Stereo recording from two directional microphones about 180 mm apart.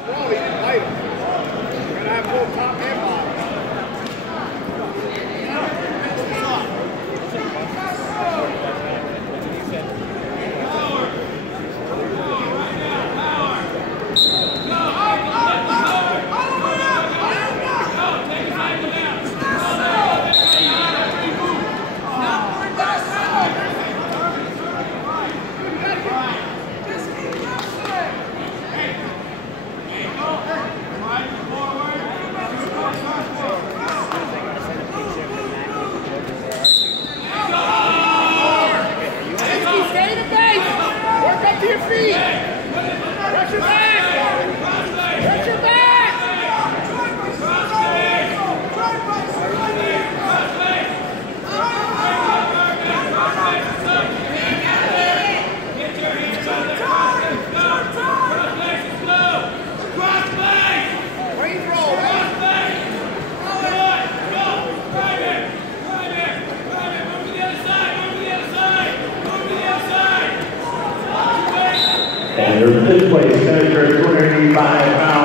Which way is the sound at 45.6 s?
55° right (ahead or behind).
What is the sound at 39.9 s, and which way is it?
Chatter, 60° right (ahead or behind).